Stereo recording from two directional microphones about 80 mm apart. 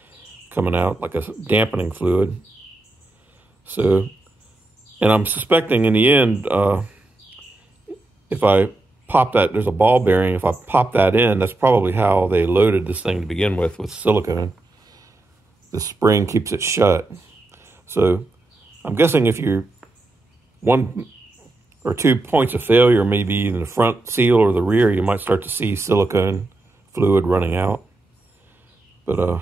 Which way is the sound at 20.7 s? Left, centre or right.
Right.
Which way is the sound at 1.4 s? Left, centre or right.
Right.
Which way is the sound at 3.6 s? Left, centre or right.
Right.